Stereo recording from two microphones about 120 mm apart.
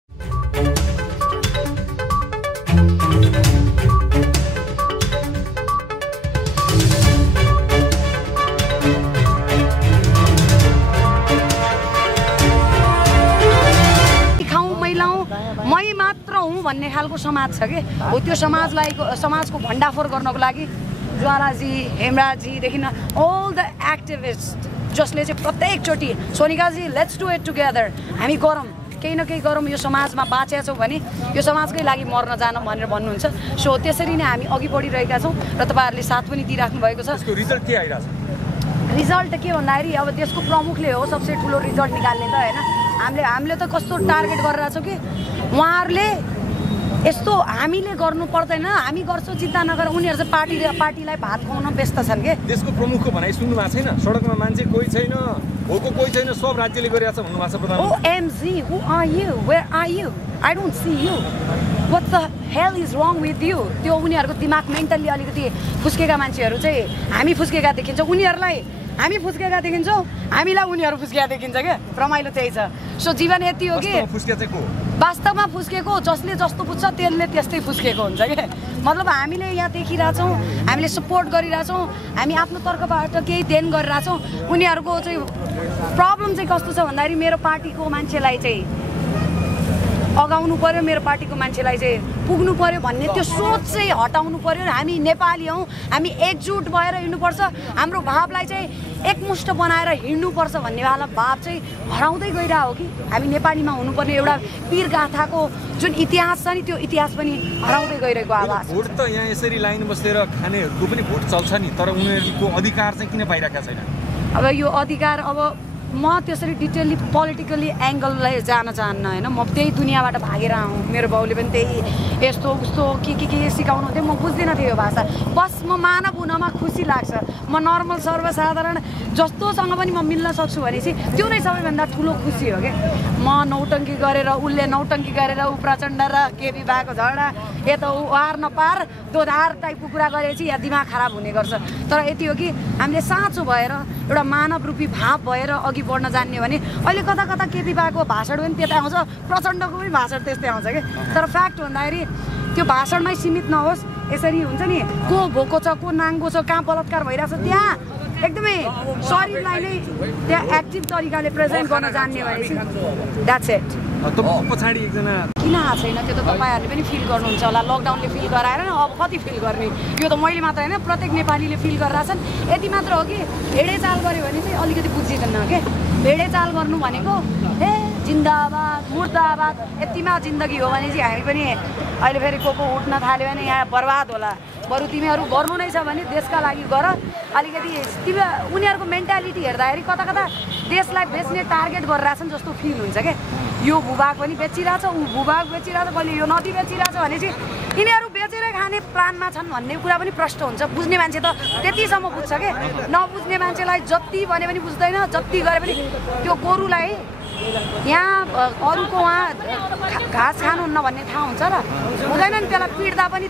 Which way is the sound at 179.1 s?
10° right (ahead or behind).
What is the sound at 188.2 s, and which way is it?
Speech, 5° right (ahead or behind).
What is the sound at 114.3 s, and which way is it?
Speech, 5° right (ahead or behind).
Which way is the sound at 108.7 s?
25° left (ahead or behind).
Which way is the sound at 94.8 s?
5° left (ahead or behind).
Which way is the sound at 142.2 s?
5° right (ahead or behind).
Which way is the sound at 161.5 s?
20° right (ahead or behind).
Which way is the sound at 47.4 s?
5° left (ahead or behind).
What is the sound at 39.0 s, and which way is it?
Speech, centre (ahead or behind).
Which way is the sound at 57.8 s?
Centre (ahead or behind).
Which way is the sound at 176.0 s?
5° right (ahead or behind).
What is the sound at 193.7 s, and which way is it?
Speech, 5° right (ahead or behind).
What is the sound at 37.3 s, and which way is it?
Speech, 30° left (ahead or behind).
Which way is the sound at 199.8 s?
Centre (ahead or behind).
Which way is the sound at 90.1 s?
Centre (ahead or behind).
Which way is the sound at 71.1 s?
Centre (ahead or behind).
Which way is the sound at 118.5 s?
Centre (ahead or behind).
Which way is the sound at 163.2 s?
Centre (ahead or behind).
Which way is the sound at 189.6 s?
5° right (ahead or behind).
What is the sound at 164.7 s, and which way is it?
Speech, 35° left (ahead or behind).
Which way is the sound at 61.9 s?
Centre (ahead or behind).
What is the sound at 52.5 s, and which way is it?
Speech, 25° left (ahead or behind).